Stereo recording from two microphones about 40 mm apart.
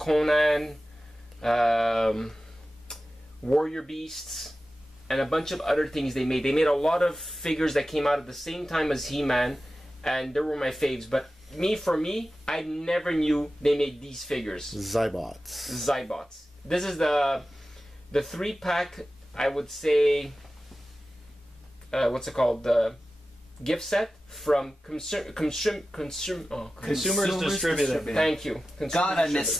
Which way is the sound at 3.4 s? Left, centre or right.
Centre.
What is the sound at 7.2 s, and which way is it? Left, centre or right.
Speech, centre.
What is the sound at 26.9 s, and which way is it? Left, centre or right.
Speech, centre.